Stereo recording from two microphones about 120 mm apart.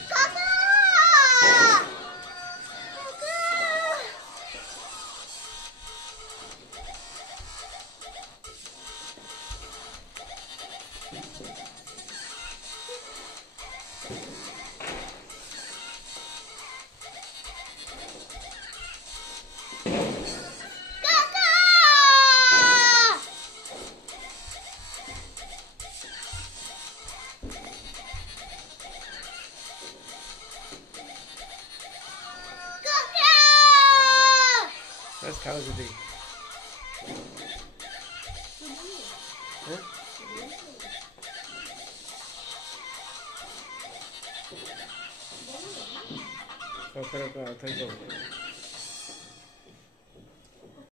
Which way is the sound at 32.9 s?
15° right (ahead or behind).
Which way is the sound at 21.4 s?
10° right (ahead or behind).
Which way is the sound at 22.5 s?
15° right (ahead or behind).